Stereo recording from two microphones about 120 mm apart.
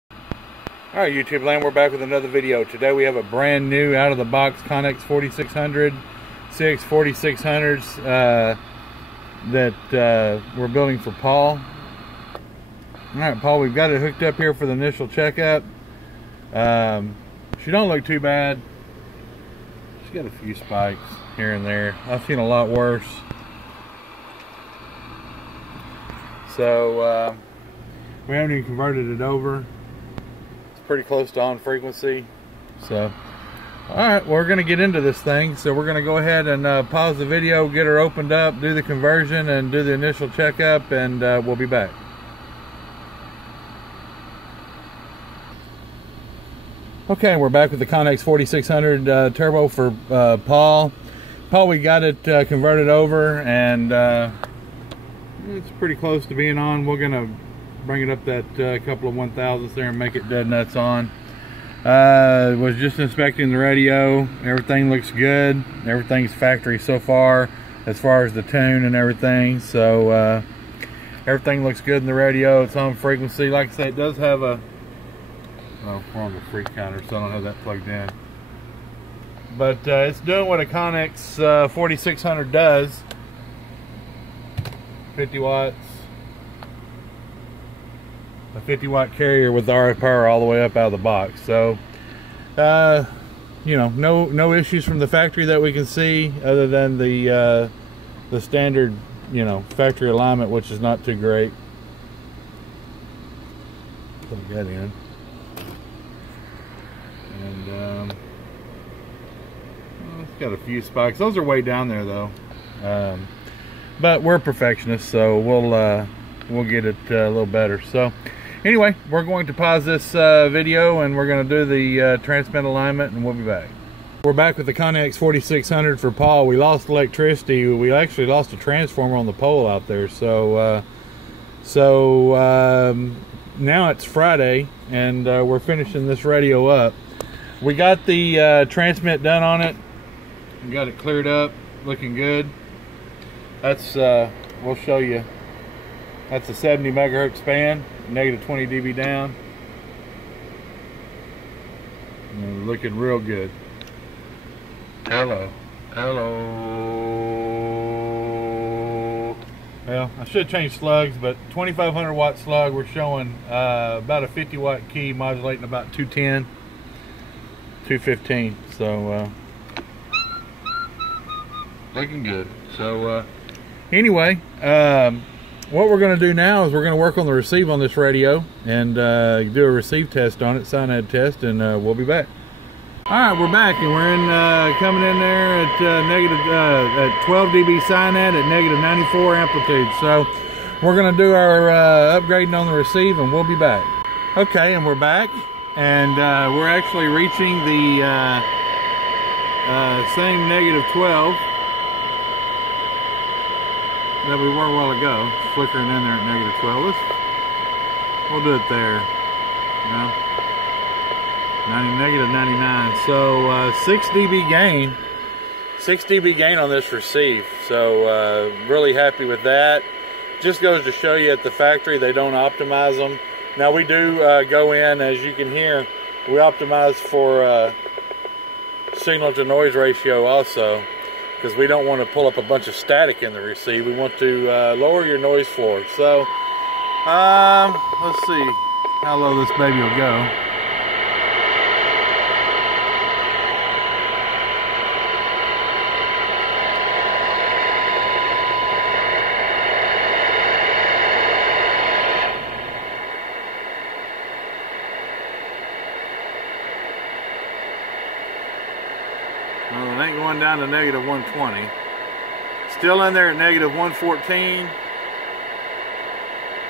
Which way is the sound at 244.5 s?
75° right (ahead or behind).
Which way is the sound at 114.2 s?
30° left (ahead or behind).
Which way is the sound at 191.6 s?
55° right (ahead or behind).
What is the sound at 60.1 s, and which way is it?
Speech, 35° left (ahead or behind).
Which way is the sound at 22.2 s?
20° right (ahead or behind).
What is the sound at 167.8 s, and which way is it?
Speech, 10° left (ahead or behind).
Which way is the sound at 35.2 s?
30° right (ahead or behind).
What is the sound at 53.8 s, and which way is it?
Speech, 25° left (ahead or behind).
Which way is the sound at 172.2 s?
60° left (ahead or behind).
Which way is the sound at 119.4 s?
15° right (ahead or behind).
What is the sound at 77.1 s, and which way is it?
Speech, 20° left (ahead or behind).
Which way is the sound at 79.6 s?
10° left (ahead or behind).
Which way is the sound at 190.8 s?
55° right (ahead or behind).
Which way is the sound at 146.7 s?
5° left (ahead or behind).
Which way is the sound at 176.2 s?
40° right (ahead or behind).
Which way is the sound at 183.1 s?
35° right (ahead or behind).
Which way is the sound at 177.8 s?
45° right (ahead or behind).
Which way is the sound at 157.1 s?
80° left.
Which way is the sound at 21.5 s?
10° right (ahead or behind).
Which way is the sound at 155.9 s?
15° left (ahead or behind).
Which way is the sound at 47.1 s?
40° right (ahead or behind).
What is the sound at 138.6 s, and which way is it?
Speech, 5° left (ahead or behind).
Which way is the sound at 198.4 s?
90° right.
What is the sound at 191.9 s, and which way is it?
Speech, 85° right.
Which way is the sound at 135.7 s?
60° right (ahead or behind).